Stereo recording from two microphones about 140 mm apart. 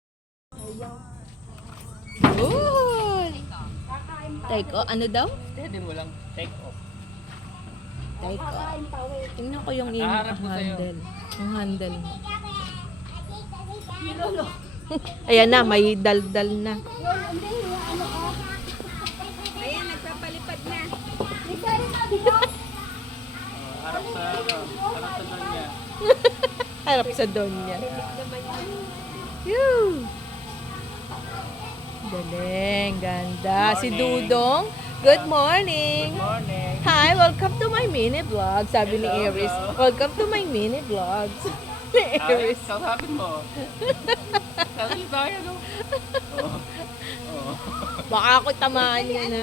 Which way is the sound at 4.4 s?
45° left (ahead or behind).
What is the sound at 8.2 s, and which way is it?
A woman's voice, 40° left (ahead or behind).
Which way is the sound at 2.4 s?
35° left (ahead or behind).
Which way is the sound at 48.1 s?
10° left (ahead or behind).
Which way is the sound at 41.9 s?
10° left (ahead or behind).